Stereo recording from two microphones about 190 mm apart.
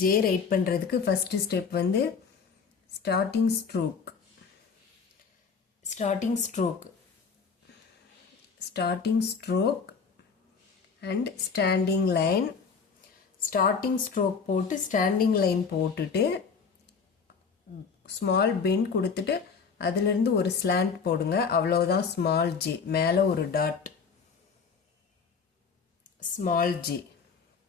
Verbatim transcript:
J right பண்றதுக்கு first step வந்து starting stroke starting stroke starting stroke and standing line starting stroke போட்டு standing line போட்டுட்டு small bend கொடுத்துட்டு அதில இருந்து ஒரு slant போடுங்க அவ்வளவுதான் small j மேல ஒரு dot small j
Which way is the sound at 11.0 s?
60° left (ahead or behind).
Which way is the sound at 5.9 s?
40° left (ahead or behind).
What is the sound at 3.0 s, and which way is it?
A woman's voice, 60° left (ahead or behind).